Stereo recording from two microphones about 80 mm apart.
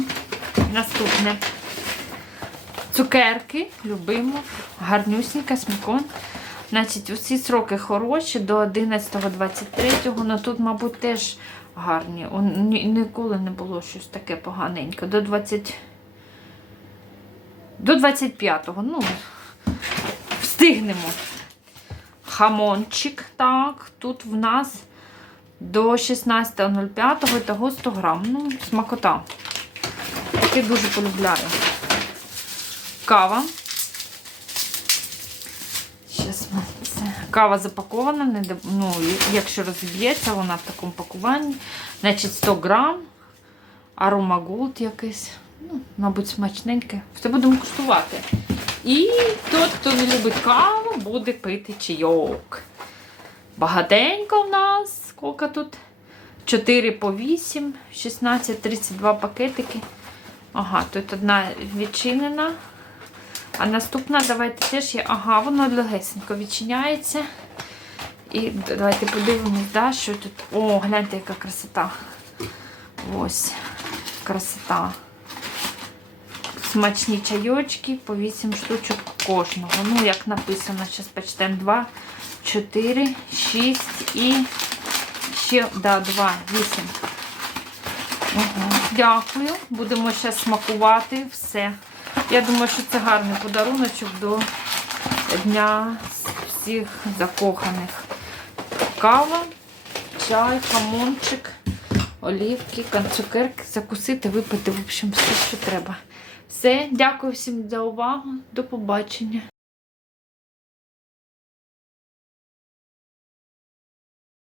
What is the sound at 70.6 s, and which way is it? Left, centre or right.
Speech, centre.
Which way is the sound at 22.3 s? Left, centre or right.
Centre.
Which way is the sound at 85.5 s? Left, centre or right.
Left.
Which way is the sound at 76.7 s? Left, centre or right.
Left.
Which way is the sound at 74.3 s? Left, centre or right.
Left.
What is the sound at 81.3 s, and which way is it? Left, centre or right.
Speech, left.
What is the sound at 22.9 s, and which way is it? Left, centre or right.
Speech, centre.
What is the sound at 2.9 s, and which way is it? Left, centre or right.
Speech, centre.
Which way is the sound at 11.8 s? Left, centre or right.
Left.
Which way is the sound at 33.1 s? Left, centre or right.
Centre.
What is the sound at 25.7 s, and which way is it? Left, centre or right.
A woman's voice, centre.